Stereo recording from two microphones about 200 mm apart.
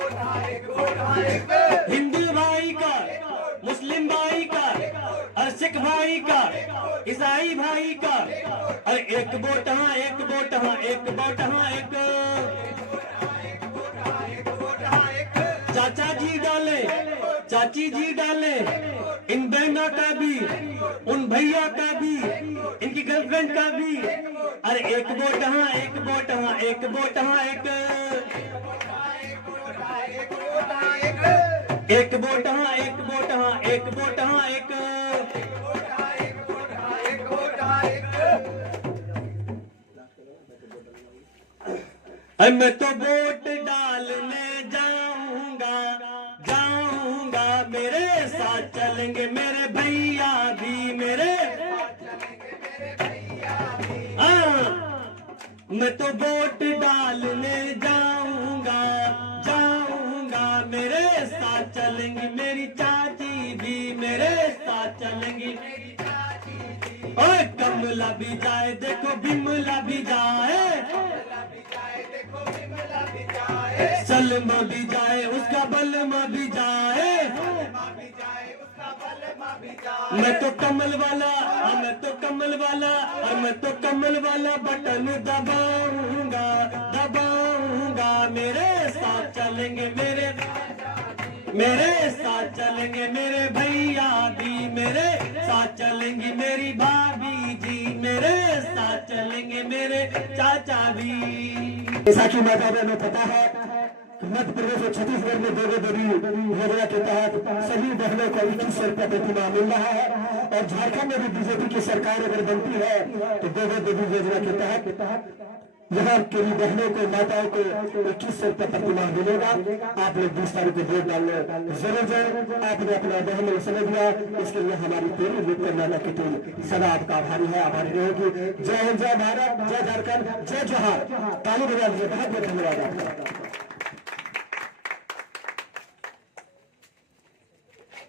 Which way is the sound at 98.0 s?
35° right (ahead or behind).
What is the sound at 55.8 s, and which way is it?
Music, 35° right (ahead or behind).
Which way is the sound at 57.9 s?
35° right (ahead or behind).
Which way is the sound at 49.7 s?
35° right (ahead or behind).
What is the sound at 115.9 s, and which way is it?
Speech, 35° right (ahead or behind).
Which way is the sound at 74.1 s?
35° right (ahead or behind).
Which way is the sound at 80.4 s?
35° right (ahead or behind).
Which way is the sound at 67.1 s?
35° right (ahead or behind).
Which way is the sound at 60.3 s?
35° right (ahead or behind).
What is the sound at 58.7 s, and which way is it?
Music, 35° right (ahead or behind).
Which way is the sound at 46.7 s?
35° right (ahead or behind).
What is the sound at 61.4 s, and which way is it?
Music, 35° right (ahead or behind).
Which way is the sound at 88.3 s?
35° right (ahead or behind).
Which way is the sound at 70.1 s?
35° right (ahead or behind).